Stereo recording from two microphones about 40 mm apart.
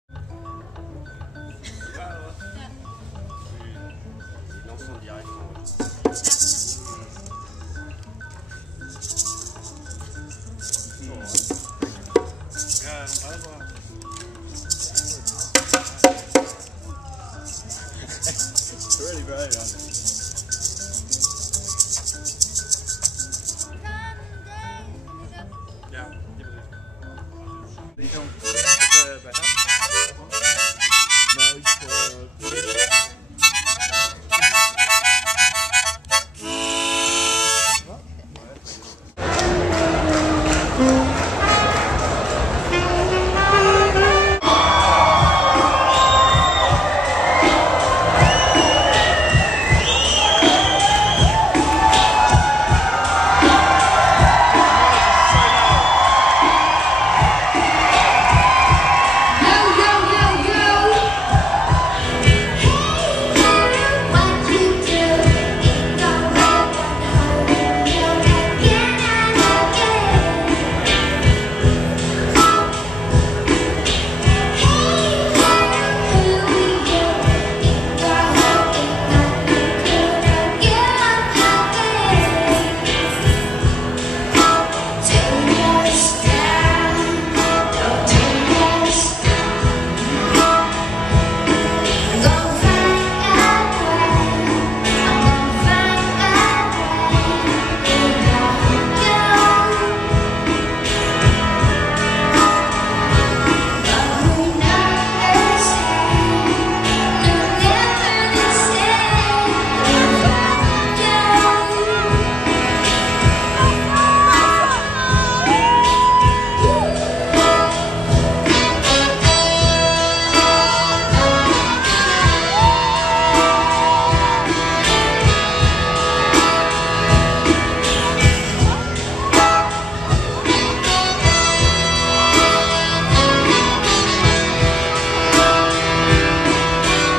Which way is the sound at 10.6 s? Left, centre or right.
Centre.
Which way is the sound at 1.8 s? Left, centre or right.
Centre.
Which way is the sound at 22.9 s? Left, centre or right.
Centre.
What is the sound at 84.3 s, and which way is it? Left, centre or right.
Music, centre.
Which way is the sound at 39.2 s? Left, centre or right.
Centre.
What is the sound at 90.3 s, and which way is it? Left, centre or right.
Music, centre.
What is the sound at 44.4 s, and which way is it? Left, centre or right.
Music, centre.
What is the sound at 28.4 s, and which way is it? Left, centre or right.
Harmonica, centre.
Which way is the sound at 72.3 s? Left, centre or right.
Centre.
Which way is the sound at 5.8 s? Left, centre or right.
Centre.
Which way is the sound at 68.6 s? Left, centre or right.
Centre.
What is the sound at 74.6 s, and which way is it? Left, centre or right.
Music, centre.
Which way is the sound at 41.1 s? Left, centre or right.
Centre.